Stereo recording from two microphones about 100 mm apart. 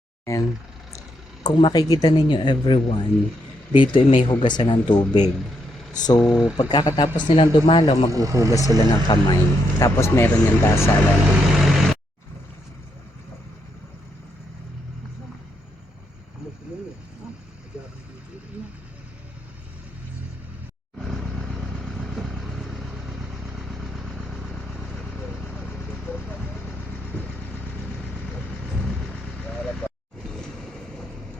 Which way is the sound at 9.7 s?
30° left (ahead or behind).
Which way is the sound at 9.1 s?
40° left (ahead or behind).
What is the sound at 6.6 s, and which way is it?
Speech, 50° left (ahead or behind).